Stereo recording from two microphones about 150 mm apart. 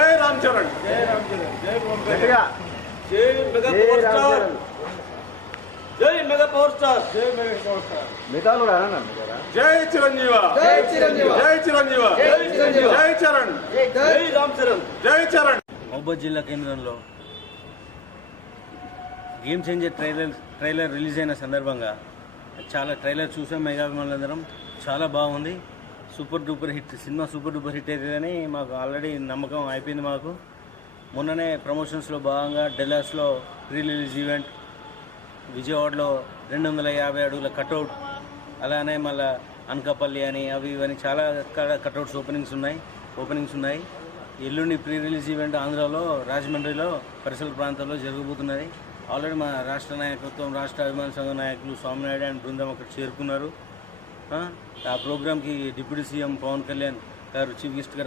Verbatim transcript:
జై రామ్ చరణ్ జై రామ్ చరణ్ జై జై మెగా పవర్ స్టార్ జై మెగా పవర్ స్టార్ జై మెగా పవర్ స్టార్ మిగతాలు కూడా అన్న జై చిరంజీవ జై చిరంజీవ జై చిరంజీవ జై చిరంజీవ జై చరణ్ జై రామ్ చరణ్ జై చరణ్ మహబూబాబాద్ జిల్లా కేంద్రంలో game changer trailer trailer release అయిన సందర్భంగా చాలా ట్రైలర్ చూసాం మెగాభిమానులందరం. చాలా బాగుంది, super duper hit cinema, super duper hit అవుతుందని మాకు ఆల్రెడీ నమ్మకం అయిపోయింది. మాకు మొన్ననే ప్రమోషన్స్లో భాగంగా డెల్లాస్లో ప్రీ రిలీజ్ ఈవెంట్, విజయవాడలో రెండు వందల యాభై అడుగుల కట్అవుట్, అలానే మళ్ళీ అనకాపల్లి అని అవి ఇవన్నీ చాలా కట్అవుట్స్ ఓపెనింగ్స్ ఉన్నాయి ఓపెనింగ్స్ ఉన్నాయి ఎల్లుండి ప్రీ రిలీజ్ ఈవెంట్ ఆంధ్రాలో రాజమండ్రిలో పరిసర ప్రాంతాల్లో జరగబోతున్నది. ఆల్రెడీ మా రాష్ట్ర నాయకత్వం, రాష్ట్ర అభిమాన సంఘ నాయకులు స్వామినాయుడు అండ్ బృందం అక్కడ చేరుకున్నారు. ఆ ప్రోగ్రామ్కి డిప్యూటీ సీఎం పవన్ కళ్యాణ్ గారు చీఫ్ గెస్ట్గా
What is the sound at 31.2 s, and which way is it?
Speech, 15° left (ahead or behind).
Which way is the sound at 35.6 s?
15° left (ahead or behind).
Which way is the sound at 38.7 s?
15° left (ahead or behind).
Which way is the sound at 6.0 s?
15° left (ahead or behind).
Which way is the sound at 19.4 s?
15° left (ahead or behind).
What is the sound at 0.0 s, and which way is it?
A man's voice, 20° left (ahead or behind).